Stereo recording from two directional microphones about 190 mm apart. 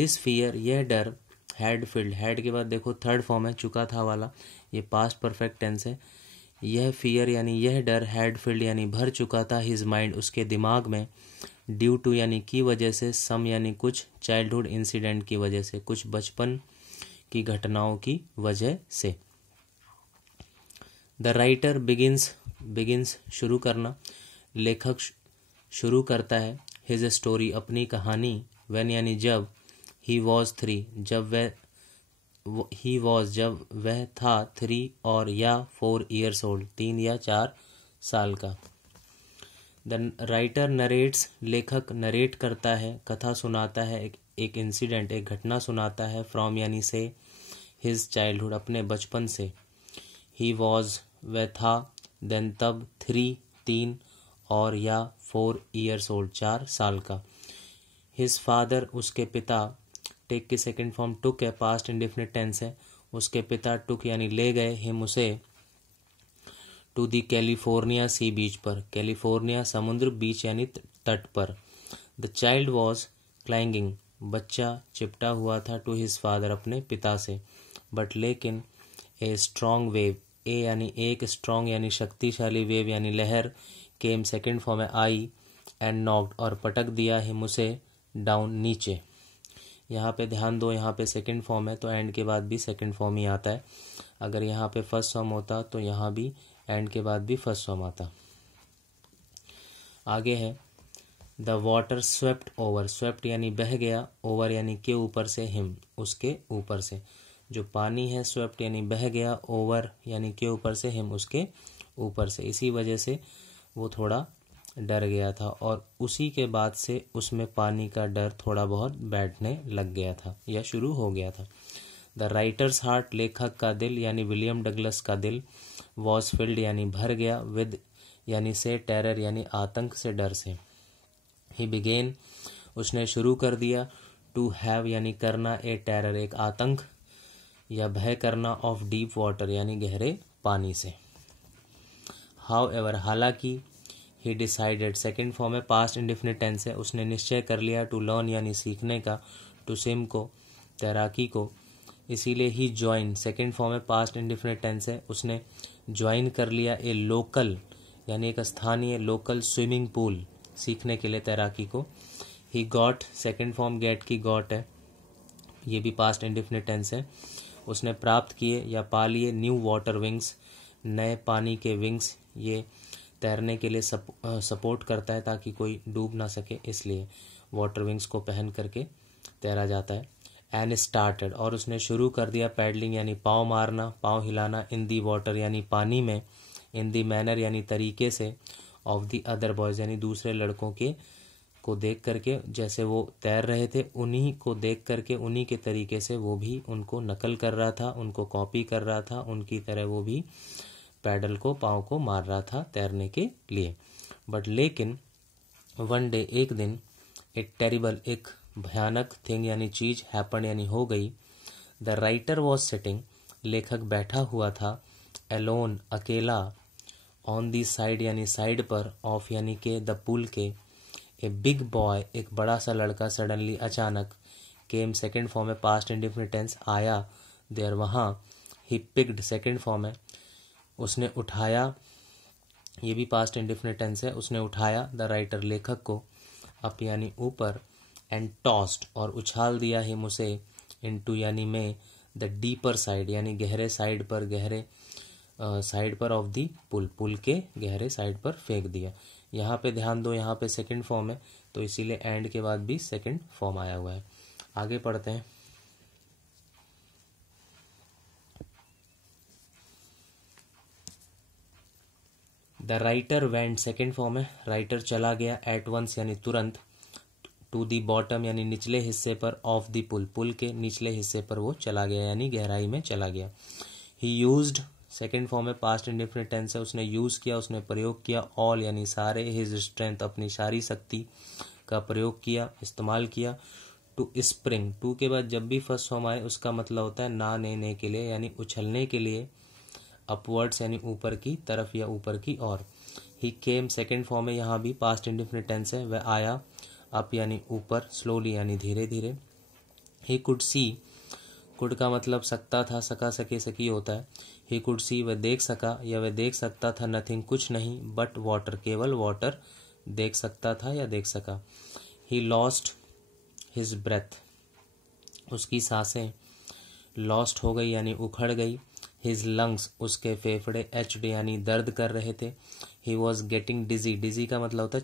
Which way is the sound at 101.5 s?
35° left (ahead or behind).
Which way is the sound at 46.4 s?
35° left (ahead or behind).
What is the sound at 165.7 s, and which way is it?
Speech, 35° left (ahead or behind).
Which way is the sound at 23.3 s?
40° left (ahead or behind).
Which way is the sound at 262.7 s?
30° left (ahead or behind).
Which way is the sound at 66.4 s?
35° left (ahead or behind).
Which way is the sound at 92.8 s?
30° left (ahead or behind).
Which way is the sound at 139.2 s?
30° left (ahead or behind).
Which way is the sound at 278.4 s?
20° left (ahead or behind).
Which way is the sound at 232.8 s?
25° left (ahead or behind).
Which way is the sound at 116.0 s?
30° left (ahead or behind).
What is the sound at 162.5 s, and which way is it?
Speech, 30° left (ahead or behind).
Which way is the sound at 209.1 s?
25° left (ahead or behind).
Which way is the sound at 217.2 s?
30° left (ahead or behind).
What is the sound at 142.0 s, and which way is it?
Speech, 25° left (ahead or behind).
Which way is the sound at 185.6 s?
30° left (ahead or behind).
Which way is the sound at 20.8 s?
35° left (ahead or behind).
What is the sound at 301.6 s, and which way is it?
Speech, 25° left (ahead or behind).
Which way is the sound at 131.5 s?
25° left (ahead or behind).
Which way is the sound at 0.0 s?
40° left (ahead or behind).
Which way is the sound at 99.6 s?
35° left (ahead or behind).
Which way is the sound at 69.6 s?
30° left (ahead or behind).